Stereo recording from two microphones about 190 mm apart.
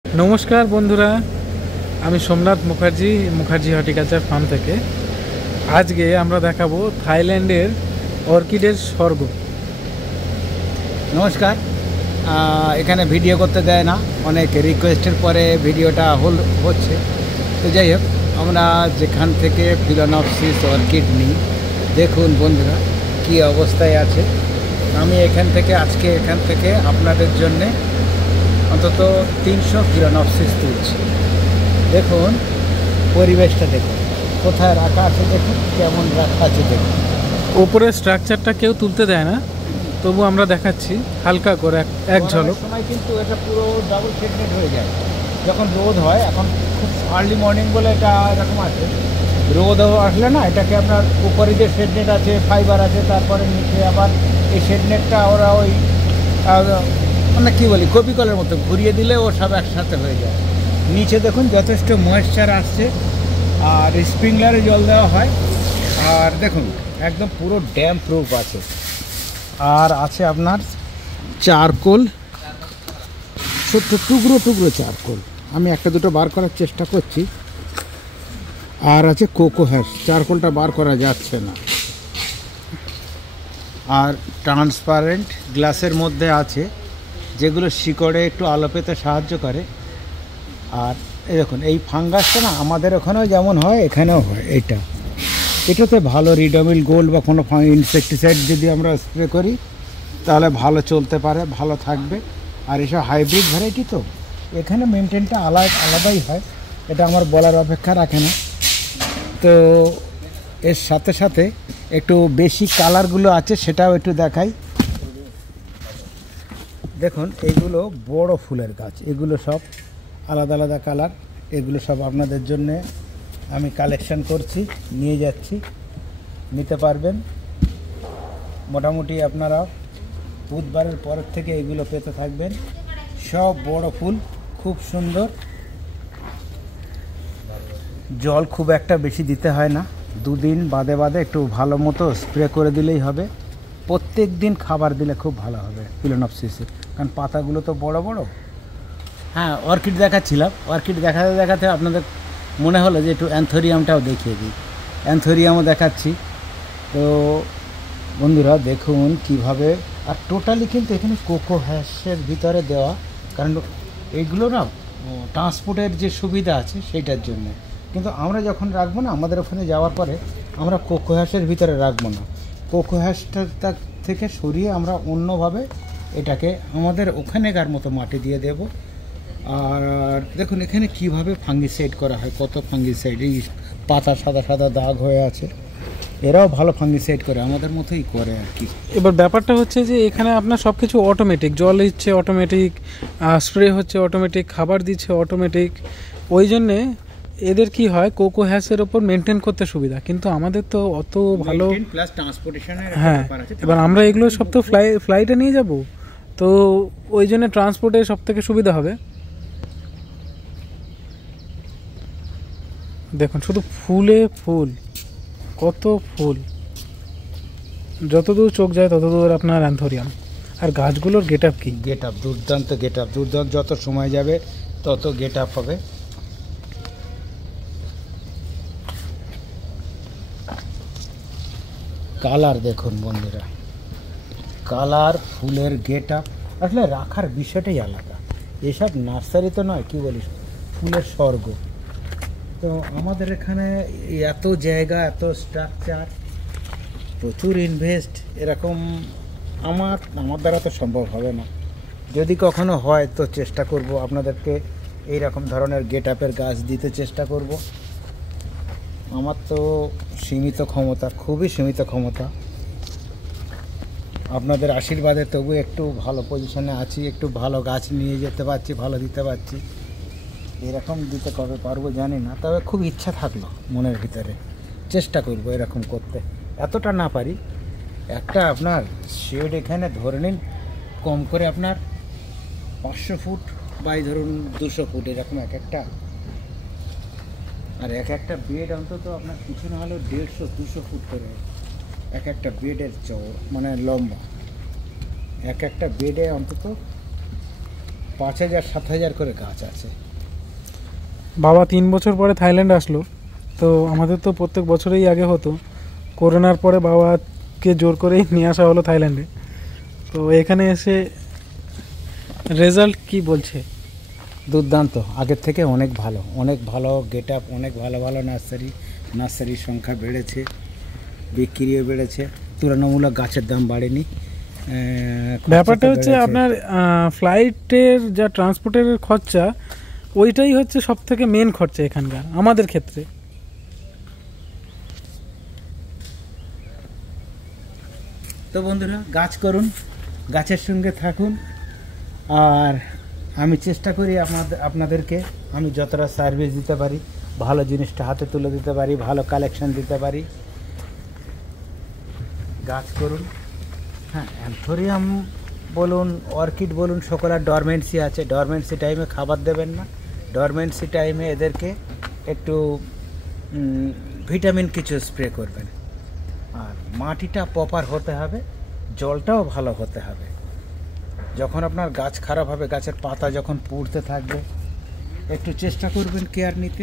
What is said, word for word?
नमस्कार बंधुरा आमी सोमनाथ मुखार्जी मुखार्जी हर्टिकालचार फार्म थेके आज के आमरा देखाबो थाईलैंडेर अर्किडेर स्वर्ग। नमस्कार एखाने भिडियो करते देय ना अनेक रिक्वेस्टर परे भिडियोटा होल होच्छे तो जाई होक आमरा जेखान थेके फिलोनॉप्सिस अर्किड नी देखुन बंधुरा कि अवस्थाय आछे। आमी एखान थेके आजके एखान थेके आपनादेर जन्य अंतत तीनशो फिलोनॉप्सिस तुलছি। देखुन परिवेशटा देखुन कोथाय राखा आछे देखुन केमन राखा आछे देखुन ऊपरे स्ट्राक्चारटा केउ तुलते देय ना तबु आमरा देखाচ্ছি হালকা করে এক ঝলক। সময় কিন্তু এটা পুরো ডাবল সেগমেন্ট হয়ে যায় যখন রোদ হয়। এখন খুব আর্লি মর্নিং বলে এটা এরকম আছে, রোদ আসলে না এটাকে আপনার উপরে যে শেডনেট আছে ফাইবার আছে তারপরে নিচে আবার এই শেডনেটটা ওরা ওই মানে কী বলি কপি কলের মতো ঘুরিয়ে দিলে ও সব একসাথে হয়ে যায়। নিচে দেখুন যথেষ্ট ময়েশ্চার আসছে আর স্প্রিংলারে জল দেওয়া হয় আর দেখুন একদম পুরো ড্যাম প্রুফ আছে। আর আছে আপনার চারকোল ছোট্ট টুকরো টুকরো চারকোল, আমি একটা দুটো বার করার চেষ্টা করছি। আর আছে কোকো হ্যাশ, চারকোলটা বার করা যাচ্ছে না। আর ট্রান্সপারেন্ট গ্লাসের মধ্যে আছে যেগুলো শিকড়ে একটু আলো পেতে সাহায্য করে। আর এই দেখুন এই ফাঙ্গাসটা না আমাদের ওখানেও যেমন হয় এখানেও হয়। এটা এটাতে ভালো রিডোমিল গোল্ড বা কোনো ইনসেকটিসাইড যদি আমরা স্প্রে করি তাহলে ভালো চলতে পারে, ভালো থাকবে। আর এসব হাইব্রিড ভ্যারাইটি তো এখানে মেনটেনটা আলাদা আলাদাই হয়, এটা আমার বলার অপেক্ষা রাখে না। তো এর সাথে সাথে একটু বেশি কালারগুলো আছে সেটাও একটু দেখাই। দেখুন এইগুলো বড় ফুলের গাছ, এগুলো সব আলাদা আলাদা কালার, এগুলো সব আপনাদের জন্যে আমি কালেকশন করছি, নিয়ে যাচ্ছি, নিতে পারবেন। মোটামুটি আপনারা বুধবারের পরের থেকে এগুলো পেতে থাকবেন। সব বড় ফুল, খুব সুন্দর, জল খুব একটা বেশি দিতে হয় না, দুদিন বাদে বাদে একটু ভালো মতো স্প্রে করে দিলেই হবে। প্রত্যেক দিন খাবার দিলে খুব ভালো হবে ফিলোনপসিসে, কারণ পাতাগুলো তো বড় বড়। হ্যাঁ অর্কিড দেখাচ্ছিলাম, অর্কিড দেখাতে দেখাতে আপনাদের মনে হলো যে একটু অ্যান্থোরিয়ামটাও দেখিয়ে দিই। অ্যান্থোরিয়ামও দেখাচ্ছি। তো বন্ধুরা দেখুন কিভাবে, আর টোটালি কিন্তু এখানে কোকো হ্যাশের ভিতরে দেওয়া, কারণ এইগুলো না ট্রান্সপোর্টের যে সুবিধা আছে সেইটার জন্য। কিন্তু আমরা যখন রাখবো না আমাদের ওখানে যাওয়ার পরে আমরা কোকো হ্যাশের ভিতরে রাখবো না, কোকো হ্যাশটা থেকে সরিয়ে আমরা অন্যভাবে এটাকে আমাদের ওখানেকার মতো মাটি দিয়ে দেব। আর দেখুন এখানে কিভাবে ফাঙ্গিসাইড করা হয়, কত ফাঙ্গিসাইড, এই পাতা সাদা সাদা দাগ হয়ে আছে, এরাও ভালো ফাঙ্গিসাইড করে, আমাদের মতোই করে আর কি। এবার ব্যাপারটা হচ্ছে যে এখানে আপনার সব কিছু অটোমেটিক, জল দিচ্ছে অটোমেটিক, স্প্রে হচ্ছে অটোমেটিক, খাবার দিচ্ছে অটোমেটিক। ওই জন্যে এদের কি হয় কোকো হ্যাশের উপর মেনটেন করতে সুবিধা, কিন্তু আমাদের তো অত ভালো প্লাস ট্রান্সপোর্টেশনের ব্যাপার আছে। এবার আমরা এগুলো সব তো ফ্লাই ফ্লাইটে নিয়ে যাব, তো ওই জন্য ট্রান্সপোর্টে সব থেকে সুবিধা হবে। দেখুন শুধু ফুলে ফুল, কত ফুল, যতদূর চোখ যায় ততদূর আপনার অ্যান্থোরিয়াম। আর গাছগুলোর গেট আপ কি, গেট আপ দুর্দান্ত, গেট আপ দুর্দান্ত, যত সময় যাবে তত গেট আপ হবে। কালার দেখুন বন্ধুরা, কালার, ফুলের গেট আপ, আসলে রাখার বিষয়টাই আলাদা। এসব নার্সারি তো নয়, কি বলিস, ফুলের স্বর্গ। তো আমাদের এখানে এত জায়গা, এত স্ট্রাকচার, প্রচুর ইনভেস্ট, এরকম আমার আমার দ্বারা তো সম্ভব হবে না। যদি কখনো হয় তো চেষ্টা করব আপনাদেরকে এই রকম ধরনের গেট আপের গাছ দিতে চেষ্টা করব। আমার তো সীমিত ক্ষমতা, খুবই সীমিত ক্ষমতা। আপনাদের আশীর্বাদে তবু একটু ভালো পজিশনে আছি, একটু ভালো গাছ নিয়ে যেতে পারছি, ভালো দিতে পারছি। এরকম দিতে কবে পারবো জানি না, তবে খুব ইচ্ছা থাকলো মনের ভিতরে, চেষ্টা করব এরকম করতে। এতটা না পারি, একটা আপনার শেড এখানে ধরে নিন কম করে আপনার পাঁচশো ফুট বাই ধরুন দুশো ফুট এরকম এক একটা, আর এক একটা বেড অন্তত আপনার কিছু না হলেও দেড়শো দুশো ফুট করে এক একটা বেডের চওড়া, মানে লম্বা। এক একটা বেডে অন্তত পাঁচ হাজার সাত হাজার করে গাছ আছে। বাবা তিন বছর পরে থাইল্যান্ড আসলো, তো আমাদের তো প্রত্যেক বছরেই আগে হতো, করোনার পরে বাবাকে জোর করেই নিয়ে আসা হলো থাইল্যান্ডে। তো এখানে এসে রেজাল্ট কি বলছে? দুর্দান্ত, আগের থেকে অনেক ভালো, অনেক ভালো গেট আপ, অনেক ভালো ভালো নার্সারি, নার্সারির সংখ্যা বেড়েছে, বিক্রিও বেড়েছে, তুলনামূলক গাছের দাম বাড়েনি। ব্যাপারটা হচ্ছে আপনার ফ্লাইটের যা ট্রান্সপোর্টের খরচা, ওইটাই হচ্ছে সব থেকে মেন খরচা এখানকার আমাদের ক্ষেত্রে। তো বন্ধুরা গাছ করুন, গাছের সঙ্গে থাকুন, আর আমি চেষ্টা করি আপনাদের আপনাদেরকে আমি যতটা সার্ভিস দিতে পারি, ভালো জিনিসটা হাতে তুলে দিতে পারি, ভালো কালেকশন দিতে পারি। গাছ করুন। হ্যাঁ, অ্যান্থোরিয়াম বলুন, অর্কিড বলুন, সকলের ডরমেন্সি আছে। ডরমেন্সি টাইমে খাবার দেবেন না, ডরমেন্সি টাইমে এদেরকে একটু ভিটামিন কিছু স্প্রে করবেন। আর মাটিটা প্রপার হতে হবে, জলটাও ভালো হতে হবে। যখন আপনার গাছ খারাপ হবে, গাছের পাতা যখন পুড়তে থাকবে, একটু চেষ্টা করবেন কেয়ার নিতে।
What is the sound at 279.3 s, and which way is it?
Speech, 10° left (ahead or behind).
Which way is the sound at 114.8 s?
20° right (ahead or behind).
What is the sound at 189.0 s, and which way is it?
Speech, centre (ahead or behind).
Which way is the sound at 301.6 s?
15° left (ahead or behind).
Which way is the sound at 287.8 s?
25° left (ahead or behind).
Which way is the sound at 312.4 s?
Centre (ahead or behind).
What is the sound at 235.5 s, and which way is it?
Speech, 25° right (ahead or behind).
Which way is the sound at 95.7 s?
45° left (ahead or behind).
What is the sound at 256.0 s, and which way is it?
Speech, 25° left (ahead or behind).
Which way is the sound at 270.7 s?
15° right (ahead or behind).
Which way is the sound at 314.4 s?
15° left (ahead or behind).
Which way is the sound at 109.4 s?
60° left (ahead or behind).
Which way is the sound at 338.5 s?
65° right (ahead or behind).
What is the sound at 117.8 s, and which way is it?
Speech, 15° left (ahead or behind).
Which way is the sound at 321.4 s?
65° left (ahead or behind).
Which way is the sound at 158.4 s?
25° left (ahead or behind).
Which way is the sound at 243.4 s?
60° right (ahead or behind).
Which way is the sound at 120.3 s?
40° left (ahead or behind).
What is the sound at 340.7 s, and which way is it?
Speech, 55° right (ahead or behind).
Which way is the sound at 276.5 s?
5° left (ahead or behind).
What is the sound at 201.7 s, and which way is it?
A man's voice, 75° left (ahead or behind).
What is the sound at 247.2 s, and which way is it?
Speech, 45° right (ahead or behind).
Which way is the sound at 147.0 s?
5° left (ahead or behind).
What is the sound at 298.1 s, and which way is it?
Speech, 30° right (ahead or behind).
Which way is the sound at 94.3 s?
55° left (ahead or behind).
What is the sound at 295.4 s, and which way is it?
Speech, 35° right (ahead or behind).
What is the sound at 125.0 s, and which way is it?
Speech, 30° left (ahead or behind).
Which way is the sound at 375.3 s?
45° left (ahead or behind).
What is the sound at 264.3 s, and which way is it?
Speech, 30° left (ahead or behind).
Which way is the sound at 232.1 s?
35° right (ahead or behind).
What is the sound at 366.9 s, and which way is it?
Speech, centre (ahead or behind).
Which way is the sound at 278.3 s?
25° left (ahead or behind).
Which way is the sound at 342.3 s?
40° right (ahead or behind).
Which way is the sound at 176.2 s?
35° left (ahead or behind).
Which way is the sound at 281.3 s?
40° left (ahead or behind).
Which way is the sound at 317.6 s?
50° left (ahead or behind).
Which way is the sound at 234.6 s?
15° right (ahead or behind).